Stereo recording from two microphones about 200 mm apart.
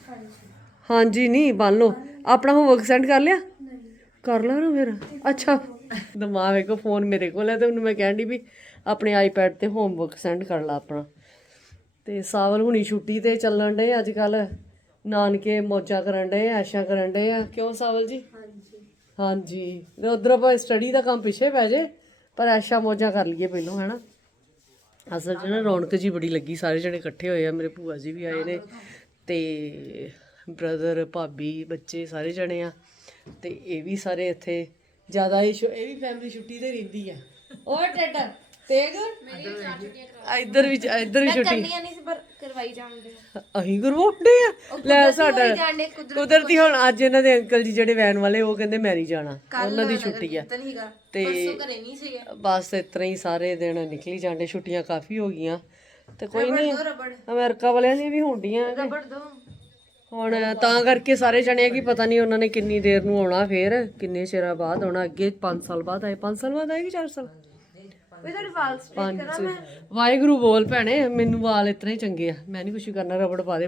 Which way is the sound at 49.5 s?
15° right (ahead or behind).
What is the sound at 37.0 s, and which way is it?
A woman's voice, 35° right (ahead or behind).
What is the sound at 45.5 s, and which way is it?
A woman's voice, 10° right (ahead or behind).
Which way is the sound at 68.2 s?
10° left (ahead or behind).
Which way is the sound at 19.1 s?
25° left (ahead or behind).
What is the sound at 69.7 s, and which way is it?
Speech, 5° left (ahead or behind).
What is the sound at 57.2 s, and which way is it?
Speech, centre (ahead or behind).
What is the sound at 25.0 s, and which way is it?
Speech, 10° left (ahead or behind).